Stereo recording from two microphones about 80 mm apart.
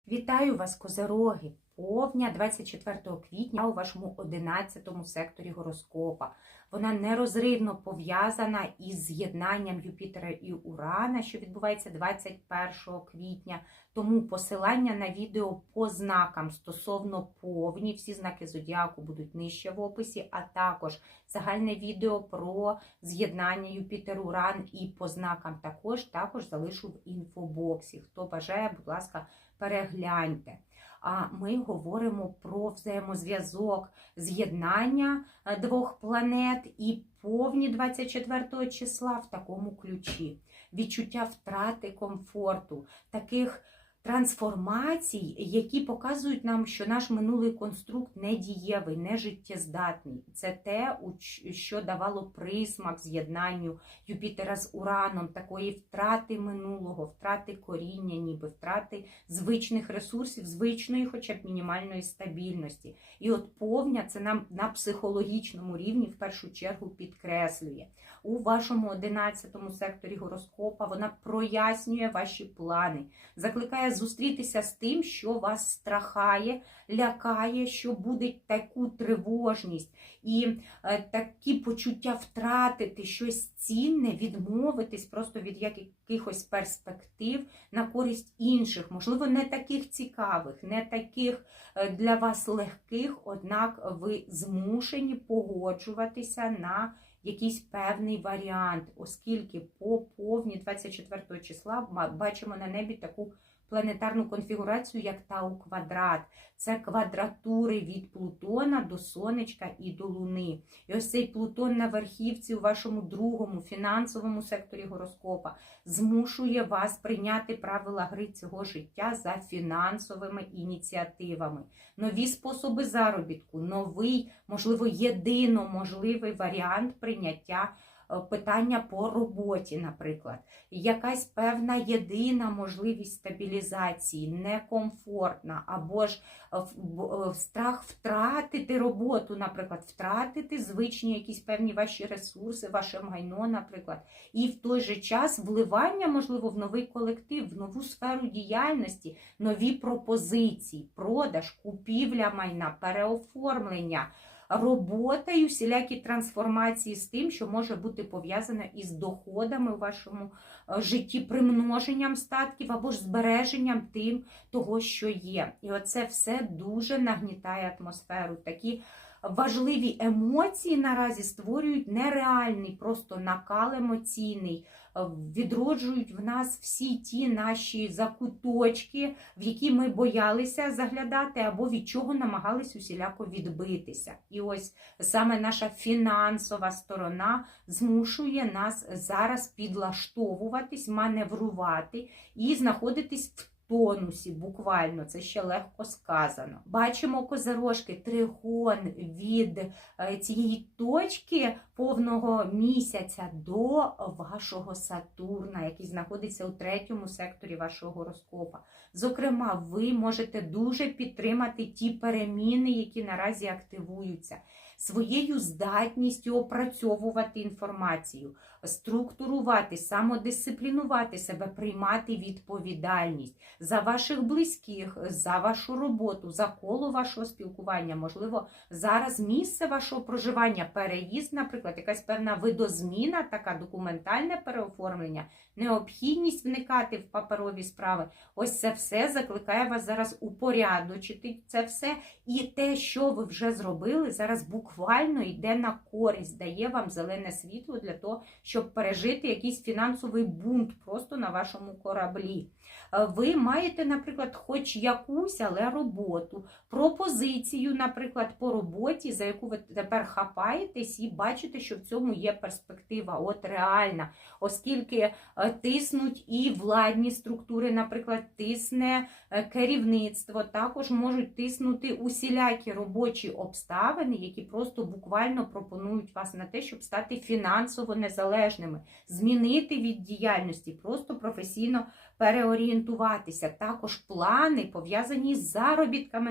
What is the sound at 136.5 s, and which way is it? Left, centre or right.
Speech, right.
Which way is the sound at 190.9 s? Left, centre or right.
Right.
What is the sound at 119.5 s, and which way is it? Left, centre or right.
Speech, right.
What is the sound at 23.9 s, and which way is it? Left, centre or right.
Speech, right.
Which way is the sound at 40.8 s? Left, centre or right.
Right.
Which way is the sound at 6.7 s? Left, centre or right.
Right.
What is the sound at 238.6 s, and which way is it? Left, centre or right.
A woman's voice, right.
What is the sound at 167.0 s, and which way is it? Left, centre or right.
A woman's voice, right.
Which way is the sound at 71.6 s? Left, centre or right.
Right.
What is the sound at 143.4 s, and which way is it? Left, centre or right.
Speech, right.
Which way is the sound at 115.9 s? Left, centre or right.
Right.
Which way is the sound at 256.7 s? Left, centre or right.
Right.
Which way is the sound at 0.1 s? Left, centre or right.
Right.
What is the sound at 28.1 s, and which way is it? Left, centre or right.
Speech, right.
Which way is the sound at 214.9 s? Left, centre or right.
Right.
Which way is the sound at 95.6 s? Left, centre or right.
Right.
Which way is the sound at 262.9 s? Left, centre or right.
Right.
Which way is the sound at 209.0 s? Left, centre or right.
Right.